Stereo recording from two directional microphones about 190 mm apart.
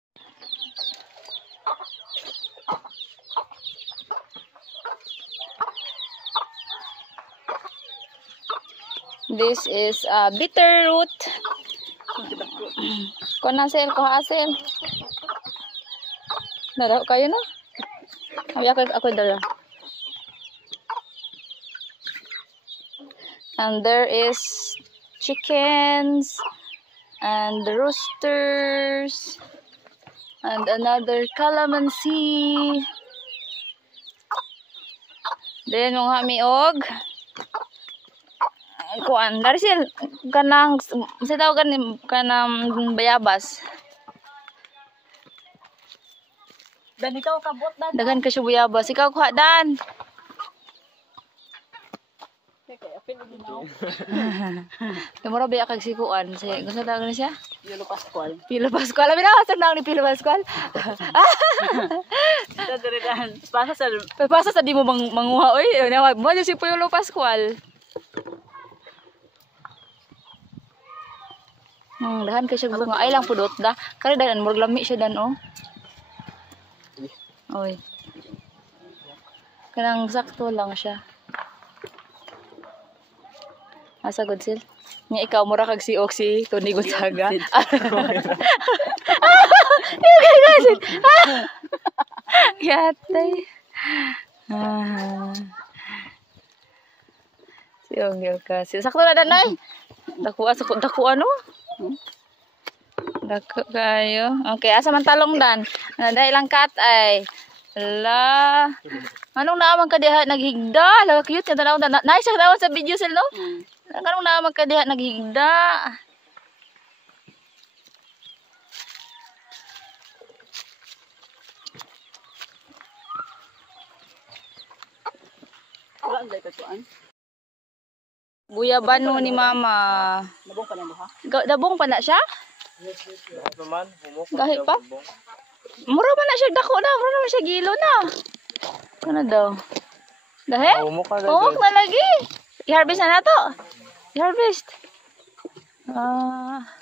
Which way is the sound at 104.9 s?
15° left (ahead or behind).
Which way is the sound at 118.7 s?
60° right (ahead or behind).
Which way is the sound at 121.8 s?
25° right (ahead or behind).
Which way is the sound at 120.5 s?
60° right (ahead or behind).